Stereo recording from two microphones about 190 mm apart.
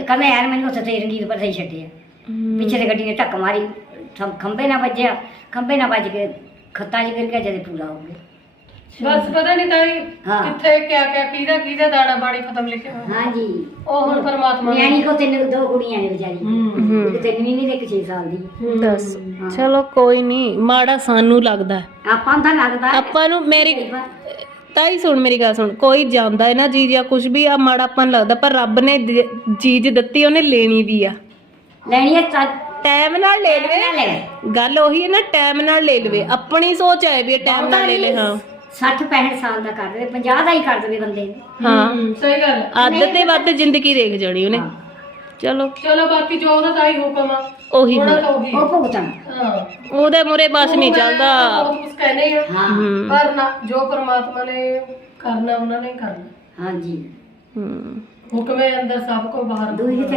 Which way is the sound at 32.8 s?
15° right (ahead or behind).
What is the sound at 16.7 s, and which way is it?
A man's voice, 10° right (ahead or behind).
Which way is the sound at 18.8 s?
15° right (ahead or behind).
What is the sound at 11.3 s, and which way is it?
A woman's voice, 5° left (ahead or behind).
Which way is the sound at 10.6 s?
20° left (ahead or behind).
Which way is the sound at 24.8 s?
20° right (ahead or behind).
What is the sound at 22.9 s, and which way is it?
A woman's voice, 25° right (ahead or behind).